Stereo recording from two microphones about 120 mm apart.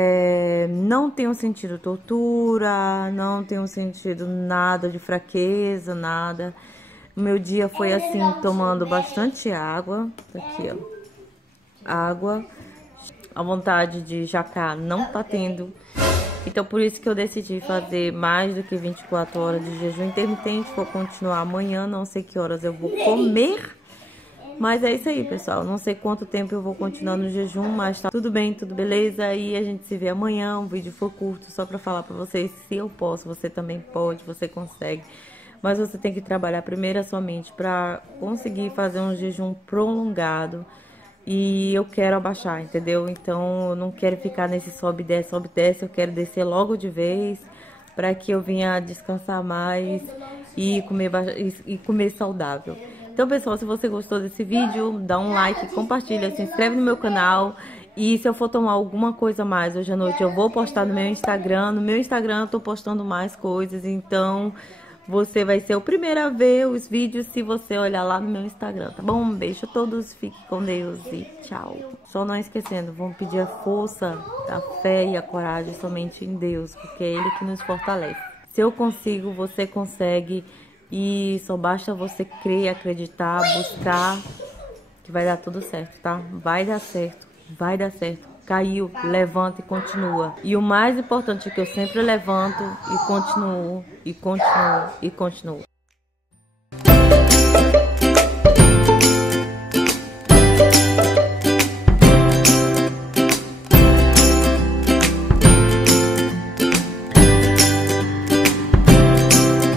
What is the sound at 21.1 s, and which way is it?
Speech, 20° left (ahead or behind).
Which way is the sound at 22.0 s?
20° left (ahead or behind).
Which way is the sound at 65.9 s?
10° left (ahead or behind).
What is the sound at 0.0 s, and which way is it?
Speech, 25° left (ahead or behind).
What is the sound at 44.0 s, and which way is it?
Speech, 10° left (ahead or behind).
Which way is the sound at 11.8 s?
15° left (ahead or behind).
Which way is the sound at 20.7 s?
Centre (ahead or behind).